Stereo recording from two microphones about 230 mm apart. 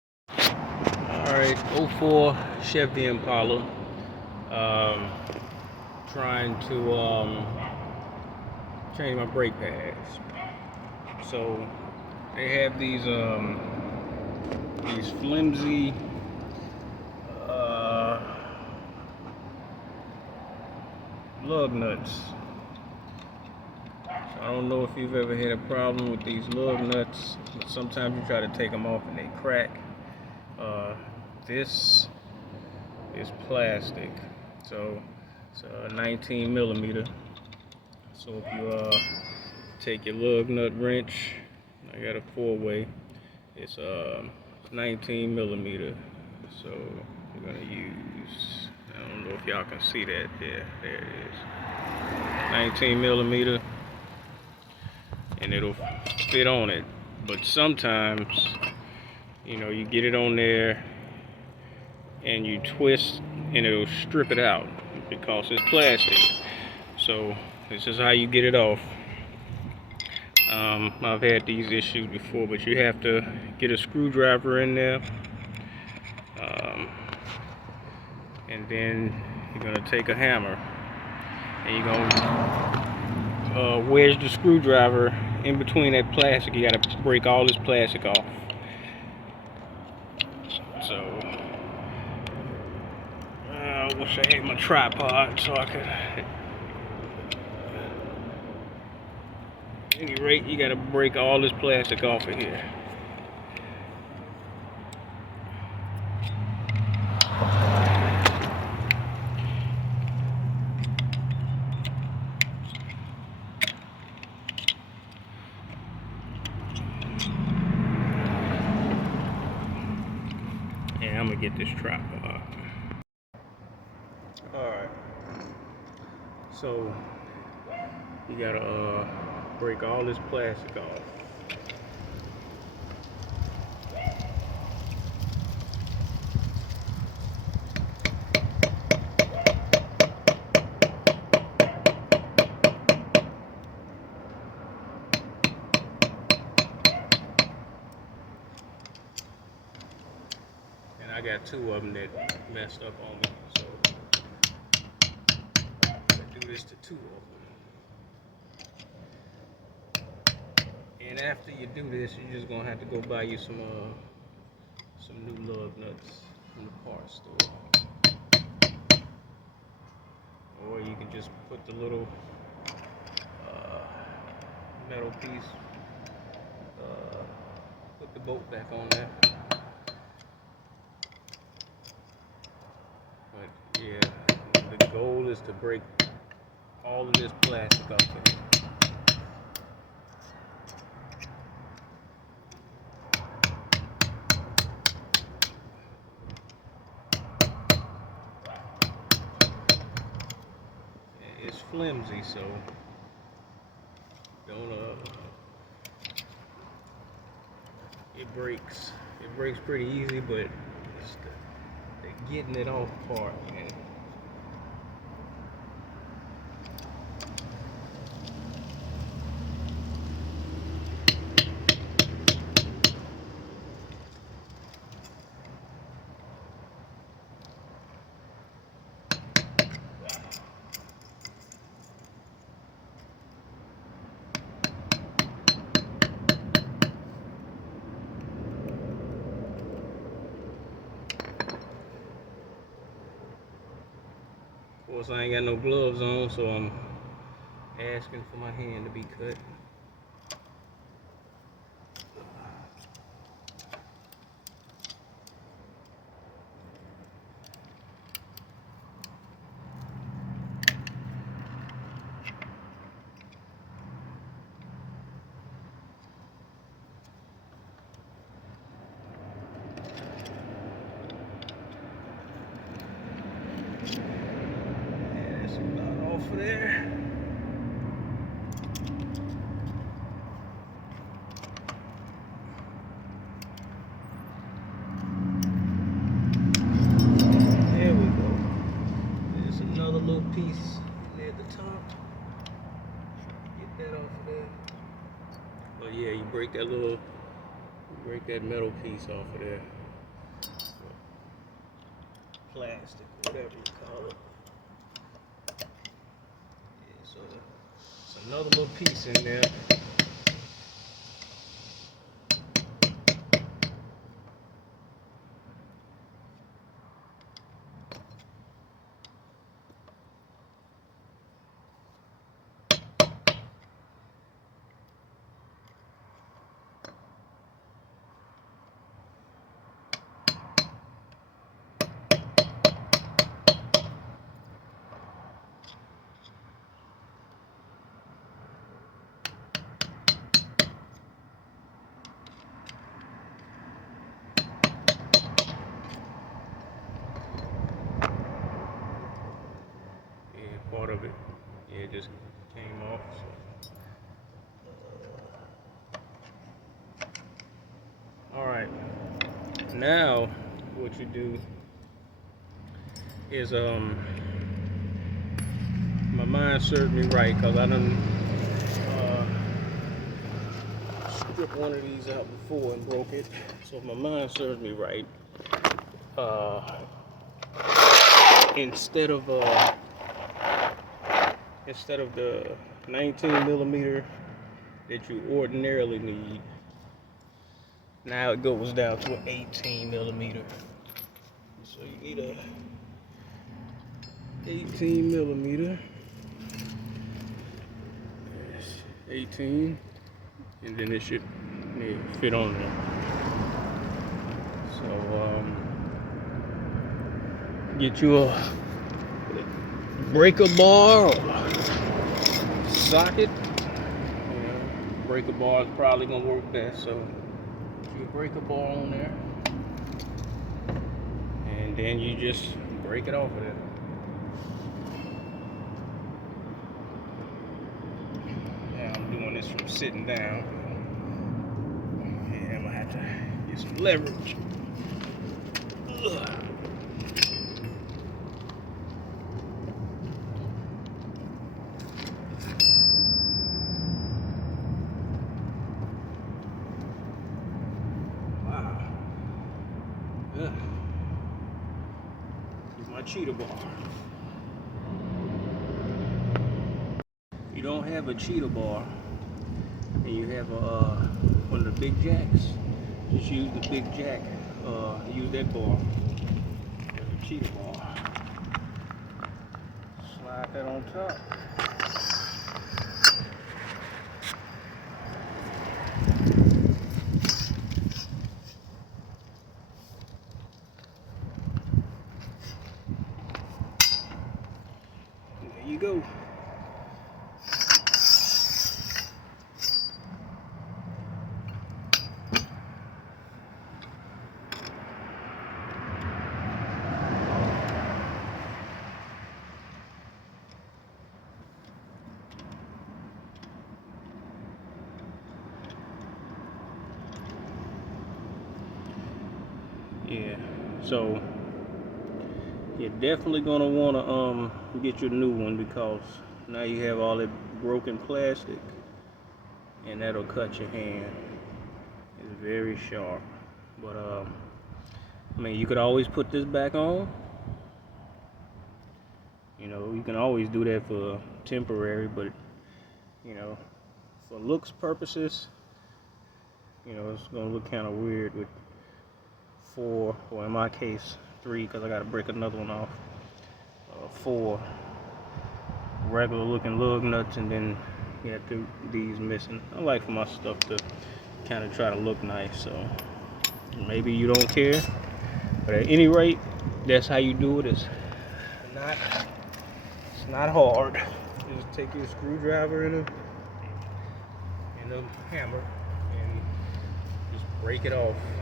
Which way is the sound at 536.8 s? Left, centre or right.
Centre.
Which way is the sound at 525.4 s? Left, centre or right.
Centre.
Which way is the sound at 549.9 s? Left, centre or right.
Centre.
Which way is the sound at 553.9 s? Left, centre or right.
Centre.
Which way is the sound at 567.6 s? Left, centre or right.
Right.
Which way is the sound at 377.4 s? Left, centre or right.
Left.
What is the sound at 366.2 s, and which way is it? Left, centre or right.
Speech, right.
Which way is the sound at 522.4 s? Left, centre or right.
Centre.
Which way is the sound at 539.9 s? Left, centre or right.
Centre.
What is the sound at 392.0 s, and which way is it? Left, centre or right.
Speech, left.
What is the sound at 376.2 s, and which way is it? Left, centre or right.
Speech, centre.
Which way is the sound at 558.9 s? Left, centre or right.
Centre.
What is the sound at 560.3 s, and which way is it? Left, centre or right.
Speech, centre.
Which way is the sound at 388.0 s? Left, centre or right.
Centre.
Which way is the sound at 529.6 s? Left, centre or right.
Centre.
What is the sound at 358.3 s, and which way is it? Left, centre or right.
Vehicle, right.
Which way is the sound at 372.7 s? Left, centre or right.
Right.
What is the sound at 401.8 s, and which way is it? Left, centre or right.
Speech, right.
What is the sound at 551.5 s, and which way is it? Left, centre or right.
Speech, centre.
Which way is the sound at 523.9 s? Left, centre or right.
Centre.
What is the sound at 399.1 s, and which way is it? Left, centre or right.
Speech, right.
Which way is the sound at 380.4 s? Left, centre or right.
Centre.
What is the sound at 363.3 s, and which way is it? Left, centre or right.
Speech, right.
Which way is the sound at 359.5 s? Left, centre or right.
Right.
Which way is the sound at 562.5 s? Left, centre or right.
Right.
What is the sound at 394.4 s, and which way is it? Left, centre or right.
Speech, right.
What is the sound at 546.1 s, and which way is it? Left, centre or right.
Speech, centre.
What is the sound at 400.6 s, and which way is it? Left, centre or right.
Speech, right.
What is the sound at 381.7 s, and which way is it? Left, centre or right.
Speech, right.